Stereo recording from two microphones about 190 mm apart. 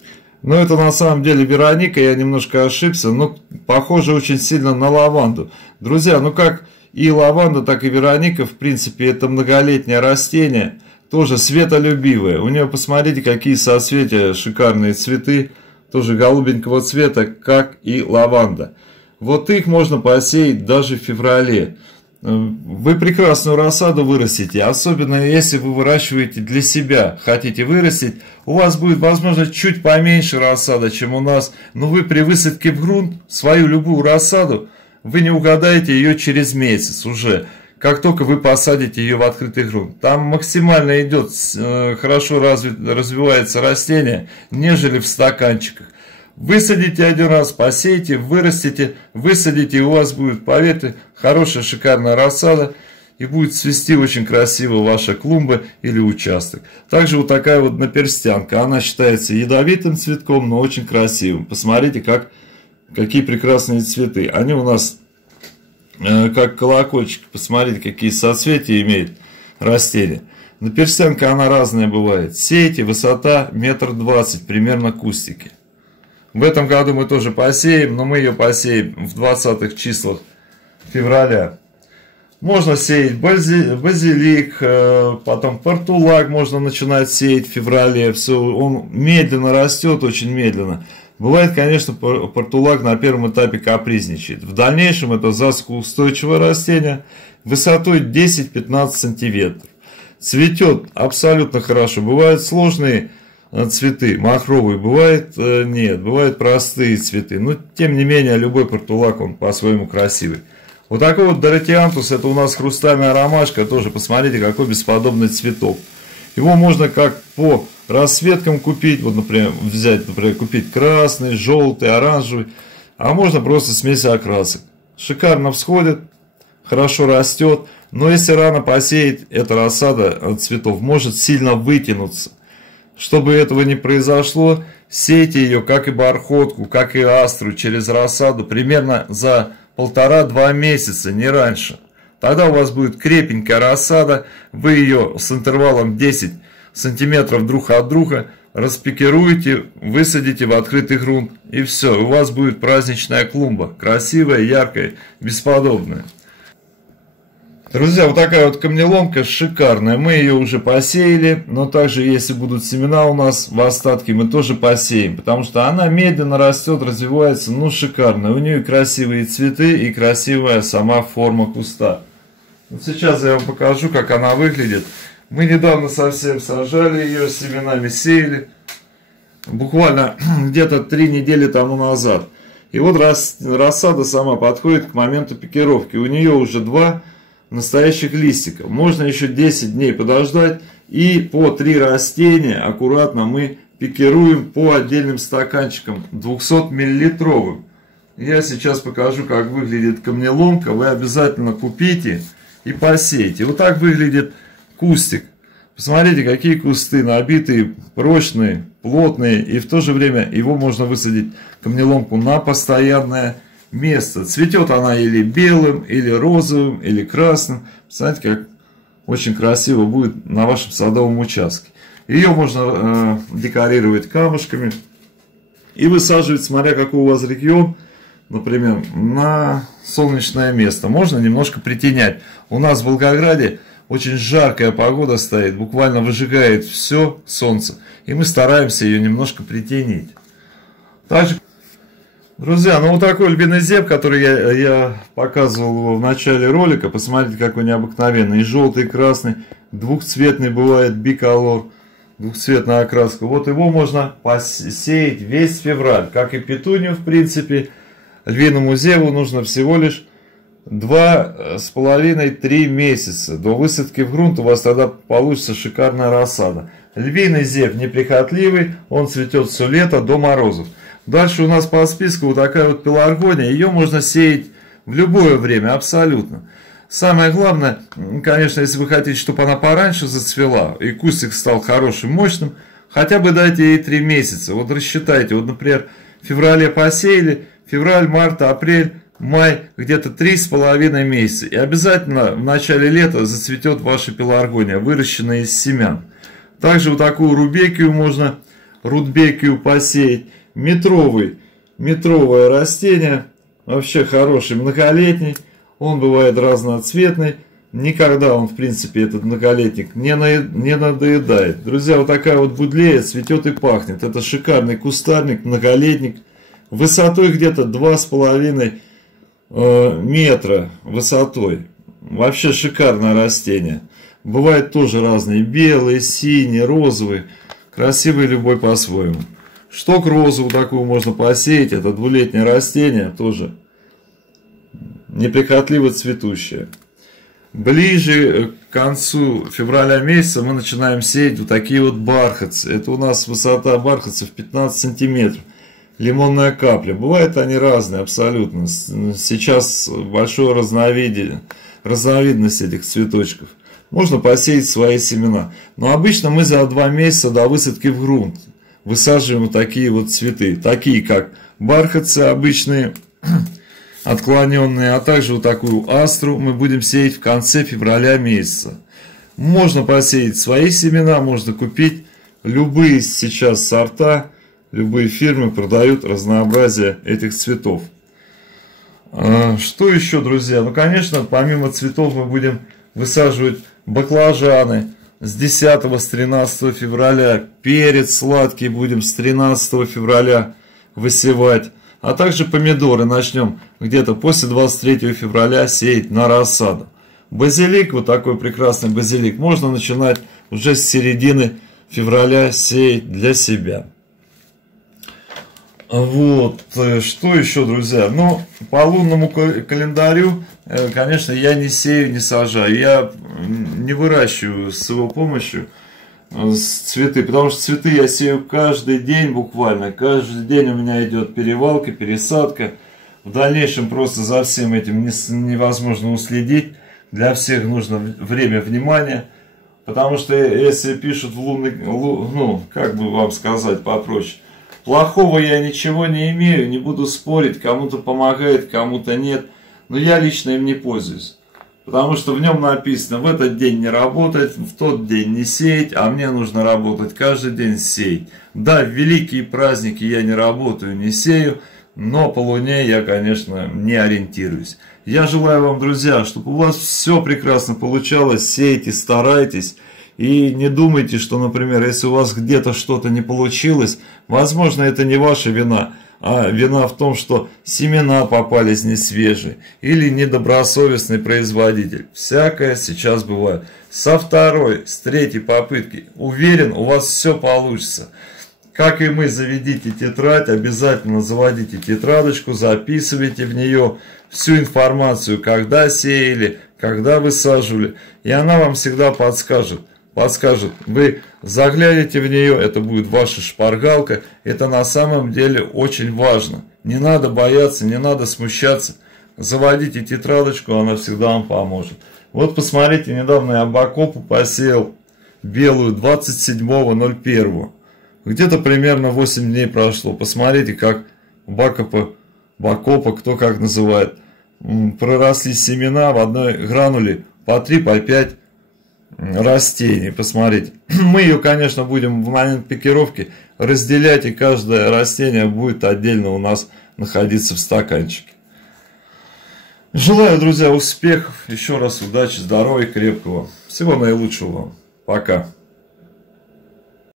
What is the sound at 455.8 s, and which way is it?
Speech, 60° left (ahead or behind).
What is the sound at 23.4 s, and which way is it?
A man's voice, 40° left (ahead or behind).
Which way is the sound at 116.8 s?
45° left (ahead or behind).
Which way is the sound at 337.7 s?
50° left (ahead or behind).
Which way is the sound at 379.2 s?
55° left (ahead or behind).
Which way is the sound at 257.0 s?
55° left (ahead or behind).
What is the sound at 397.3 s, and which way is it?
Speech, 35° left (ahead or behind).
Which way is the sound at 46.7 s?
55° left (ahead or behind).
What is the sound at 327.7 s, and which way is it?
A man's voice, 45° left (ahead or behind).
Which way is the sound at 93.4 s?
40° left (ahead or behind).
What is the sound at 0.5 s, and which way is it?
A man's voice, 40° left (ahead or behind).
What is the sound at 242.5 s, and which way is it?
A man's voice, 65° left (ahead or behind).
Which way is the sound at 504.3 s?
55° left (ahead or behind).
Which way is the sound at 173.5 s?
65° left (ahead or behind).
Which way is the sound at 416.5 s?
45° left (ahead or behind).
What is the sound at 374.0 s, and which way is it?
Speech, 45° left (ahead or behind).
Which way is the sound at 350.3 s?
45° left (ahead or behind).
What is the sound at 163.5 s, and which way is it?
Speech, 45° left (ahead or behind).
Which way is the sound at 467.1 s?
45° left (ahead or behind).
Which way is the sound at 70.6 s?
45° left (ahead or behind).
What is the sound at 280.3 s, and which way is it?
A man's voice, 60° left (ahead or behind).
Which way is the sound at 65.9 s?
40° left (ahead or behind).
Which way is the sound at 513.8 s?
50° left (ahead or behind).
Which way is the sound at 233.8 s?
60° left (ahead or behind).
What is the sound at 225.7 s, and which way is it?
Speech, 45° left (ahead or behind).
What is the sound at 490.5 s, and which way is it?
Speech, 60° left (ahead or behind).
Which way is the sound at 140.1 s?
60° left (ahead or behind).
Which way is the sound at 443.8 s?
55° left (ahead or behind).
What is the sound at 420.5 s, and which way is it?
Speech, 35° left (ahead or behind).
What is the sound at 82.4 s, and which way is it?
A man's voice, 60° left (ahead or behind).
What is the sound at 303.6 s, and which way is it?
Speech, 45° left (ahead or behind).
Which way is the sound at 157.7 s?
60° left (ahead or behind).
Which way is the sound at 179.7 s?
55° left (ahead or behind).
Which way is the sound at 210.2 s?
50° left (ahead or behind).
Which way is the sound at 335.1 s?
35° left (ahead or behind).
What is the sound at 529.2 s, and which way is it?
Speech, 55° left (ahead or behind).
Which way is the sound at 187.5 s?
45° left (ahead or behind).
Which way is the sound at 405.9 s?
50° left (ahead or behind).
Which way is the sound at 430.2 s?
40° left (ahead or behind).